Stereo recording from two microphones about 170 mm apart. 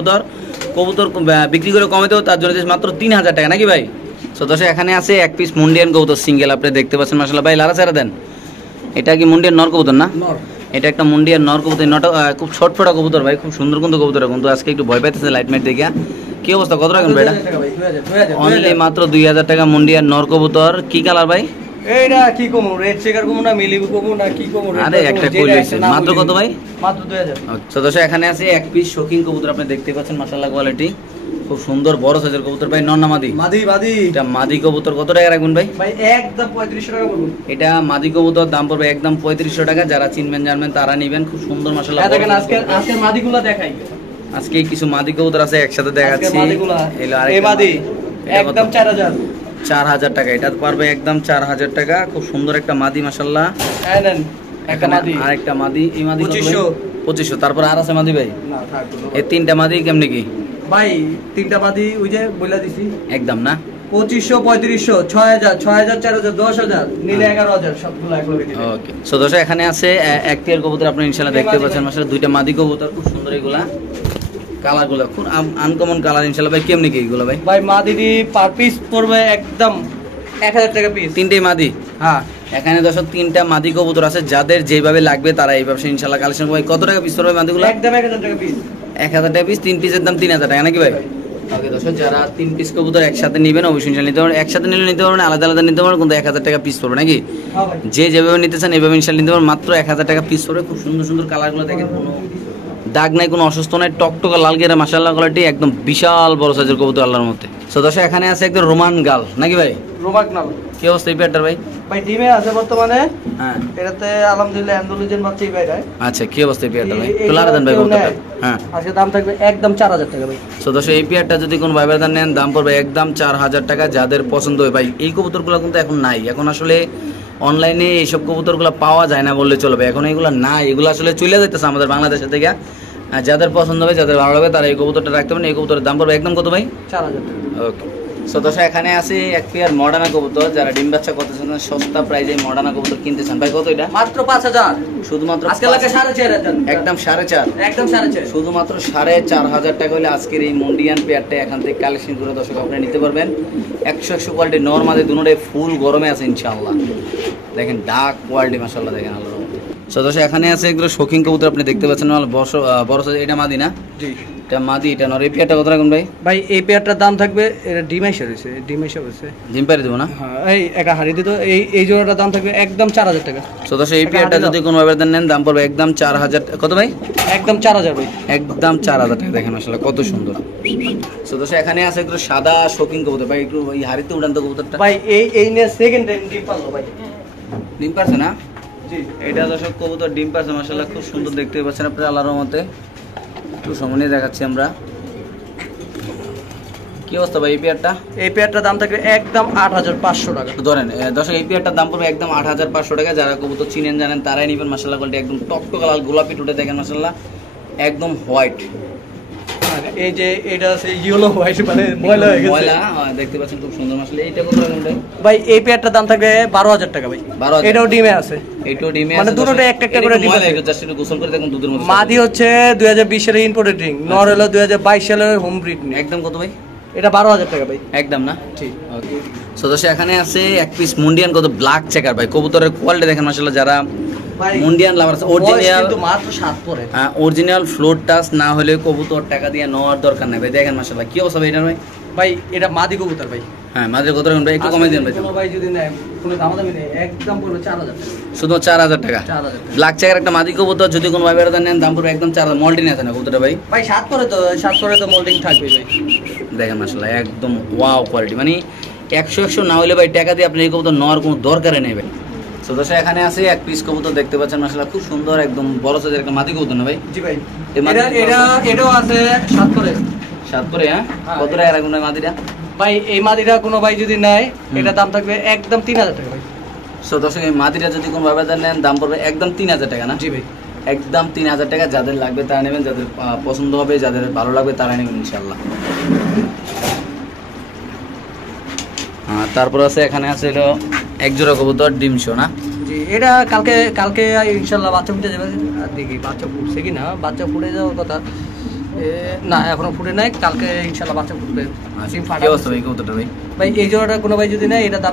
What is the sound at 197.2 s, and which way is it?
Speech, 30° left (ahead or behind).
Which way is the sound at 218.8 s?
20° left (ahead or behind).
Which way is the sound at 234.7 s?
25° left (ahead or behind).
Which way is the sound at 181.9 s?
50° left (ahead or behind).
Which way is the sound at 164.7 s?
35° left (ahead or behind).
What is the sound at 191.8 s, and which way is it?
A man's voice, 30° left (ahead or behind).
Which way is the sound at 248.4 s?
5° left (ahead or behind).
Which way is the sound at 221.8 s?
5° right (ahead or behind).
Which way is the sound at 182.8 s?
40° left (ahead or behind).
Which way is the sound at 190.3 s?
50° left (ahead or behind).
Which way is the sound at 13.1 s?
20° right (ahead or behind).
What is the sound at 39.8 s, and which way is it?
Speech, 40° left (ahead or behind).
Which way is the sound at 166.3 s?
35° right (ahead or behind).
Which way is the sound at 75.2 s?
30° left (ahead or behind).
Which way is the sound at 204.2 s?
55° left (ahead or behind).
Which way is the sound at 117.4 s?
15° left (ahead or behind).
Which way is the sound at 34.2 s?
15° left (ahead or behind).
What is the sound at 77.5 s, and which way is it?
Speech, 55° right (ahead or behind).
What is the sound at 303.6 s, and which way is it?
A man's voice, centre (ahead or behind).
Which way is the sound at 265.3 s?
30° left (ahead or behind).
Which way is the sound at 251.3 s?
25° left (ahead or behind).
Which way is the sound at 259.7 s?
20° left (ahead or behind).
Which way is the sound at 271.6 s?
35° left (ahead or behind).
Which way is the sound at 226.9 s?
20° right (ahead or behind).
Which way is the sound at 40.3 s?
25° left (ahead or behind).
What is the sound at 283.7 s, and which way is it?
A man's voice, 30° left (ahead or behind).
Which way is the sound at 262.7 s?
35° left (ahead or behind).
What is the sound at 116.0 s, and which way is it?
Speech, 10° left (ahead or behind).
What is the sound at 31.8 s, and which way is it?
A man's voice, 20° left (ahead or behind).